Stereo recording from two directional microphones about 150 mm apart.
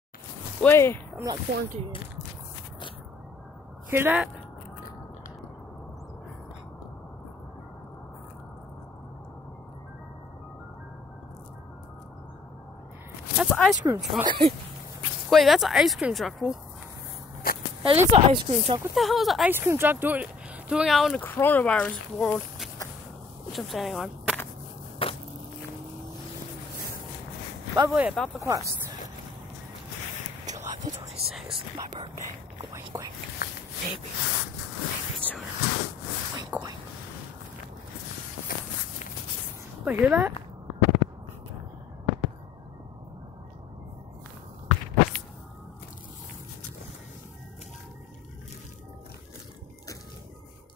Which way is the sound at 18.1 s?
35° right (ahead or behind).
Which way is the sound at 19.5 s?
15° right (ahead or behind).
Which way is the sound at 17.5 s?
75° left (ahead or behind).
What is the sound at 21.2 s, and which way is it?
Speech, 15° left (ahead or behind).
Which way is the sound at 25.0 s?
35° left (ahead or behind).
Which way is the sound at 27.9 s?
5° right (ahead or behind).